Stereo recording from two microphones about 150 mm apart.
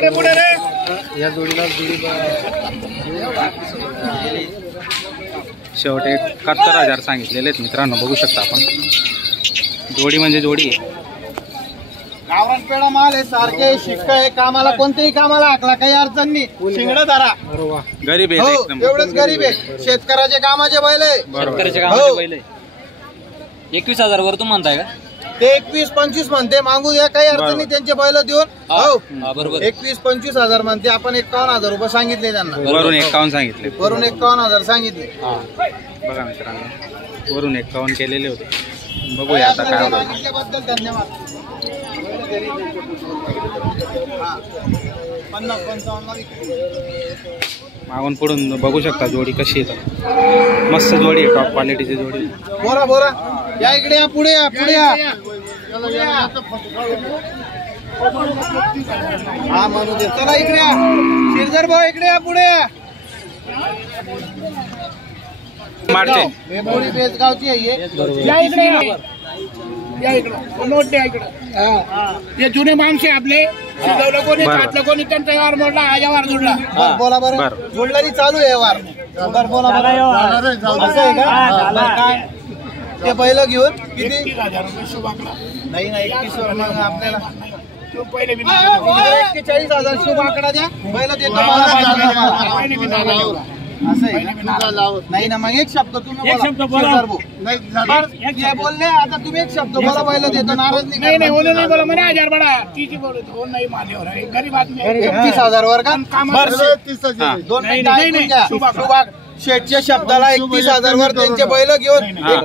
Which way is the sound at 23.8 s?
55° right (ahead or behind).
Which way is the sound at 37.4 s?
Centre (ahead or behind).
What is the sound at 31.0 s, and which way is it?
A man's voice, 10° right (ahead or behind).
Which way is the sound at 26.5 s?
45° right (ahead or behind).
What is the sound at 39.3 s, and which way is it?
Speech, centre (ahead or behind).